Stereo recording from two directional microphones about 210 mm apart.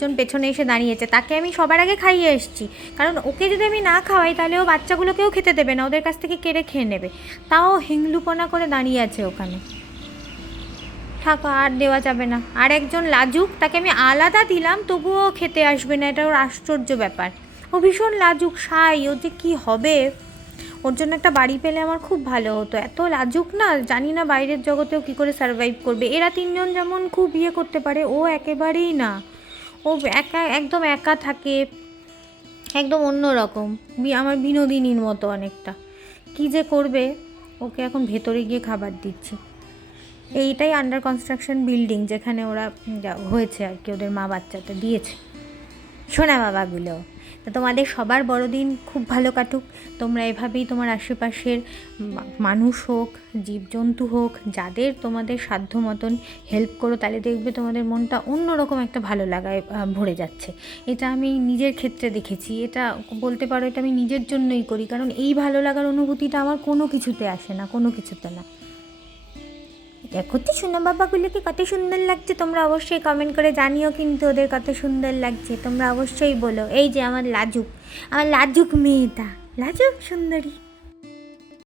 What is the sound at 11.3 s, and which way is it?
A woman's voice, centre (ahead or behind).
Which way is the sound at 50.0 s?
Centre (ahead or behind).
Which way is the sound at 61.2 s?
5° right (ahead or behind).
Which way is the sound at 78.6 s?
15° right (ahead or behind).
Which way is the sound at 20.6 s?
5° right (ahead or behind).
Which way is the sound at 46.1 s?
10° right (ahead or behind).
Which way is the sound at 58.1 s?
15° left (ahead or behind).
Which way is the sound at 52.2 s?
15° right (ahead or behind).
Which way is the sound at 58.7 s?
Centre (ahead or behind).